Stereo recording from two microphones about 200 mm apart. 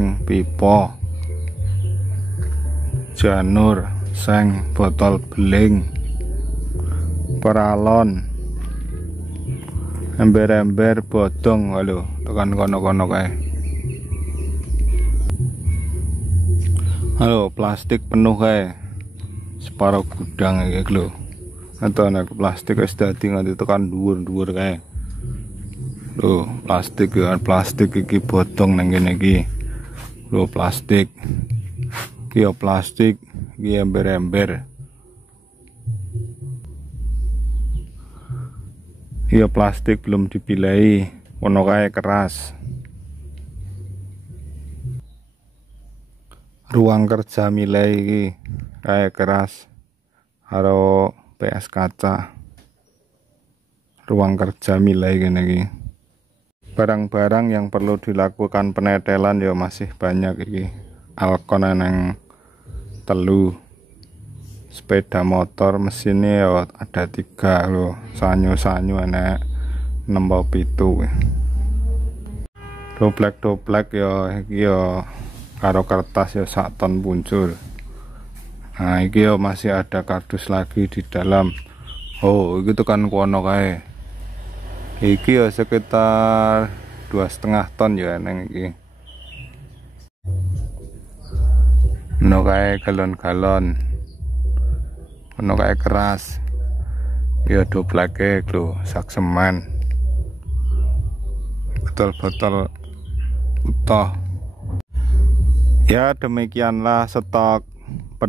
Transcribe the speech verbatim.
pipa, janur, seng, botol beling, peralon, ember-ember, bodong. Halo, tekan kono-kono kae. Halo, plastik penuh kae. Separuh gudang iki lho. Atau nek plastik wis dadi nganti tekan dhuwur-dhuwur kae. Lho, plastik ya, plastik iki bodong nang kene iki. Lho, plastik. Iki ya plastik, iki ember-ember. Iya, plastik belum dipilai, ono kae keras. Ruang kerja milai iki kae keras. Karo P S kaca. Ruang kerja milai kene iki. Barang-barang yang perlu dilakukan penetelan ya masih banyak iki. Alkon nang telu. Sepeda motor mesinnya ya ada tiga loh. Sanyu-sanyu enek enam pitu. Doblek-doblek ya iki ya karo kertas ya sak ton puncul. Nah iki ya masih ada kardus lagi di dalam. Oh iki tekan kono kae. Iki ya sekitar dua setengah ton ya neng iki. No kae galon-galon. Ono kae keras. Ya dobleke lho, sak semen. Botol-botol utuh. Ya demikianlah stok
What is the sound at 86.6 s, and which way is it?
Speech, 10° right (ahead or behind).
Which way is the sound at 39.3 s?
Centre (ahead or behind).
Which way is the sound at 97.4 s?
5° right (ahead or behind).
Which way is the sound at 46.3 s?
15° right (ahead or behind).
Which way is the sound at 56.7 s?
15° right (ahead or behind).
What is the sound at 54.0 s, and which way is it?
Speech, 15° right (ahead or behind).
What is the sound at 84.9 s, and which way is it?
Speech, 10° right (ahead or behind).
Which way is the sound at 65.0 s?
5° right (ahead or behind).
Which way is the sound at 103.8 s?
10° right (ahead or behind).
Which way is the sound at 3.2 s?
Centre (ahead or behind).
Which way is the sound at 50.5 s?
20° right (ahead or behind).